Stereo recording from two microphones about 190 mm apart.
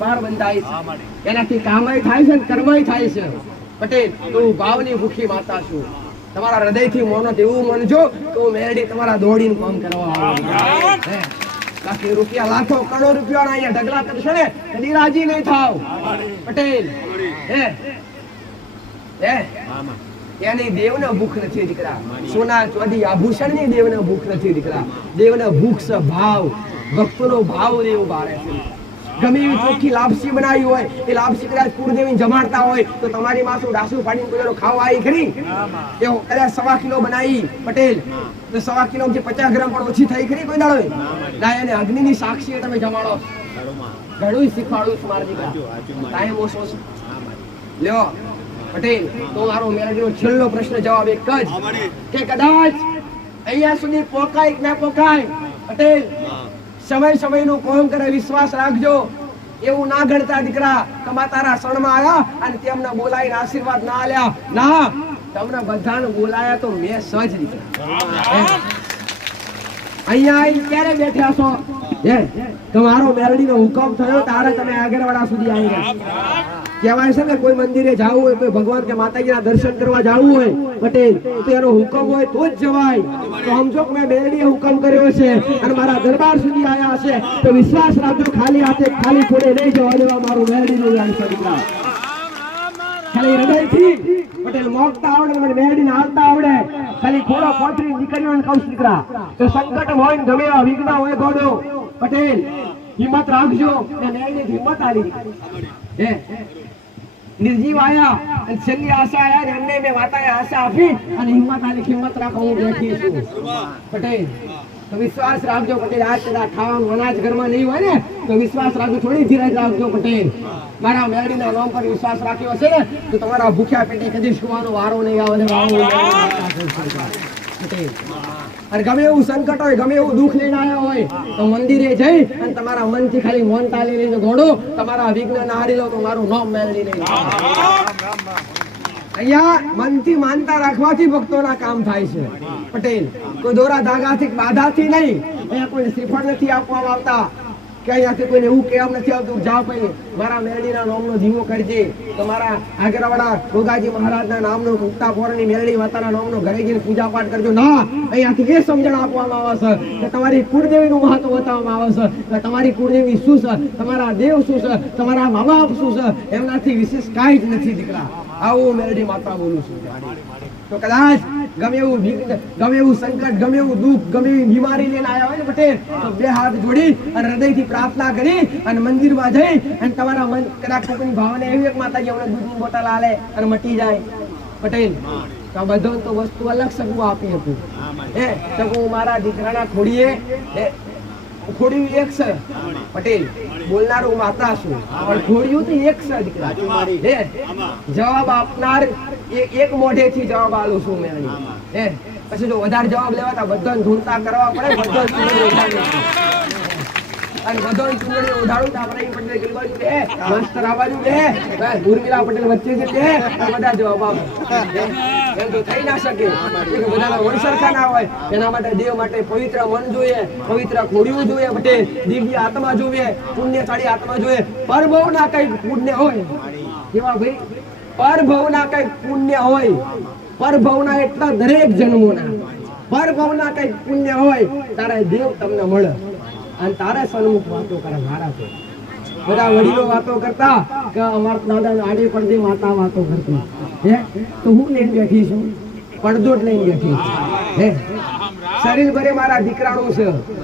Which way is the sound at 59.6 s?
Centre (ahead or behind).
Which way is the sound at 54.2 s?
Centre (ahead or behind).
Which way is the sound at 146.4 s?
5° right (ahead or behind).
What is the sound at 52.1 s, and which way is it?
A man's voice, centre (ahead or behind).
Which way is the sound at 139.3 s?
5° right (ahead or behind).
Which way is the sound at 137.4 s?
25° right (ahead or behind).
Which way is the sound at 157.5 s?
5° right (ahead or behind).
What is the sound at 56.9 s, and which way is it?
A man's voice, centre (ahead or behind).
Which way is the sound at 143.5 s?
Centre (ahead or behind).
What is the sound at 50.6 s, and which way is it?
A man's voice, centre (ahead or behind).